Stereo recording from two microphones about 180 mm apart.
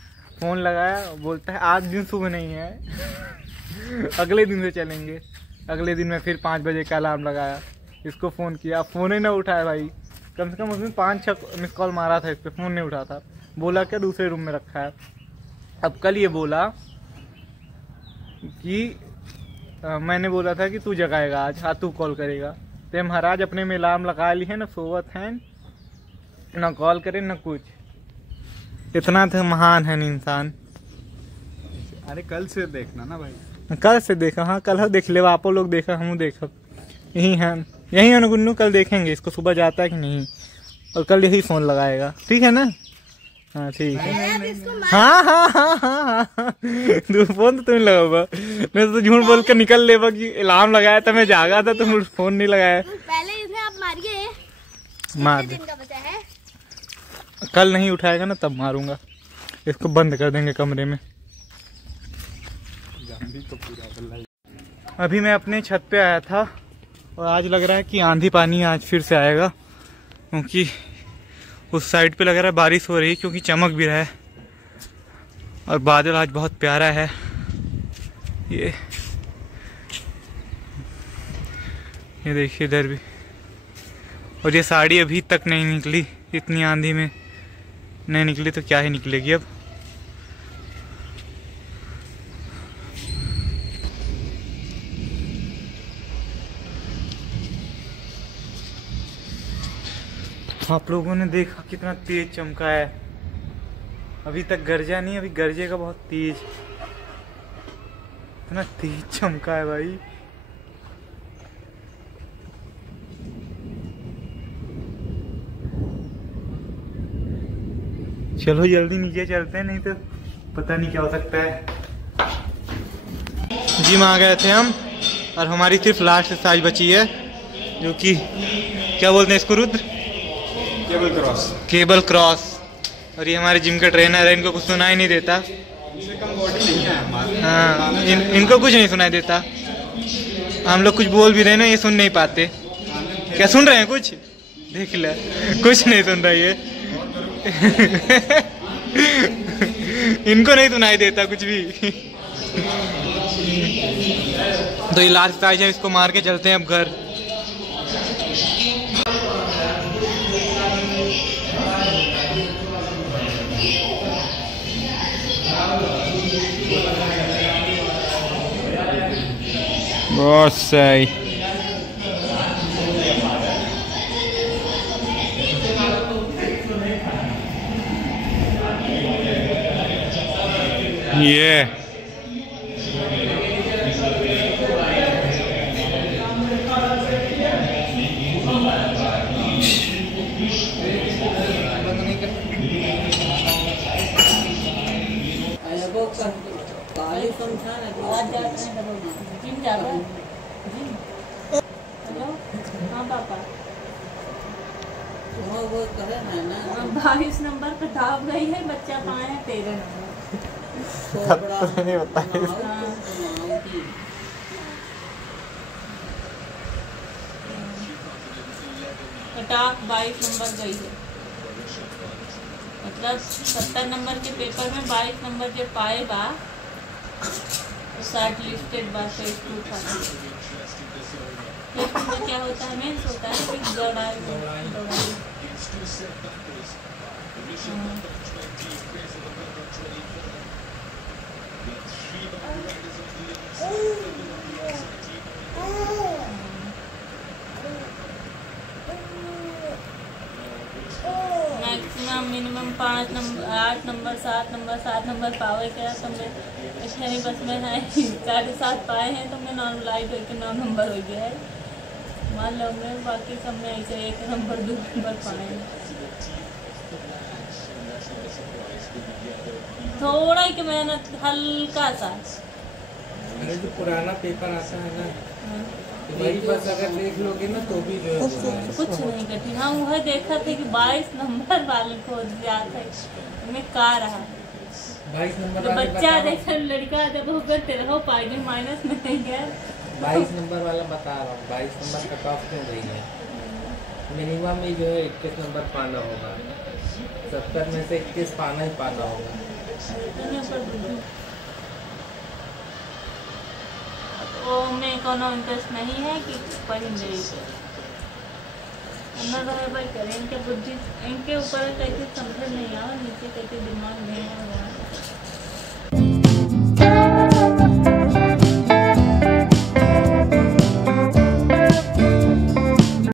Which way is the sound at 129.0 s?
Centre (ahead or behind).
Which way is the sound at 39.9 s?
25° left (ahead or behind).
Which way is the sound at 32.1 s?
5° right (ahead or behind).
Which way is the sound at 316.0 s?
Centre (ahead or behind).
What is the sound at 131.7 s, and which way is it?
A man's voice, centre (ahead or behind).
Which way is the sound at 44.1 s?
55° right (ahead or behind).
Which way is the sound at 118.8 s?
15° right (ahead or behind).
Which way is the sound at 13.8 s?
10° left (ahead or behind).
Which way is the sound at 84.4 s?
5° right (ahead or behind).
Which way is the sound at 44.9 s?
10° left (ahead or behind).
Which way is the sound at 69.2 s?
5° left (ahead or behind).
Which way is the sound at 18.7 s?
Centre (ahead or behind).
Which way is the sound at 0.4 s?
Centre (ahead or behind).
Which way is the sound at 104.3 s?
Centre (ahead or behind).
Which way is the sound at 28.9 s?
10° left (ahead or behind).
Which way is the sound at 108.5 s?
Centre (ahead or behind).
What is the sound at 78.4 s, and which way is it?
A man's voice, centre (ahead or behind).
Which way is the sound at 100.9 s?
10° right (ahead or behind).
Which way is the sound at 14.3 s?
5° right (ahead or behind).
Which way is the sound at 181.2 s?
5° left (ahead or behind).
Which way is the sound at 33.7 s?
15° left (ahead or behind).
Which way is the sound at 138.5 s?
Centre (ahead or behind).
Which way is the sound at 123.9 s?
20° right (ahead or behind).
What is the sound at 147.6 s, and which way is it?
A man's voice, 5° right (ahead or behind).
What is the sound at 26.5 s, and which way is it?
A man's voice, centre (ahead or behind).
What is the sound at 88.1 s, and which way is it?
A man's voice, 5° right (ahead or behind).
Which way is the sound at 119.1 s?
Centre (ahead or behind).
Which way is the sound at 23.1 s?
Centre (ahead or behind).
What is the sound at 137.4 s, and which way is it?
A man's voice, 5° left (ahead or behind).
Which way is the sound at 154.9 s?
20° right (ahead or behind).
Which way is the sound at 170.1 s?
5° left (ahead or behind).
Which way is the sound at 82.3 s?
5° right (ahead or behind).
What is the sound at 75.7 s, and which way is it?
A man's voice, 5° right (ahead or behind).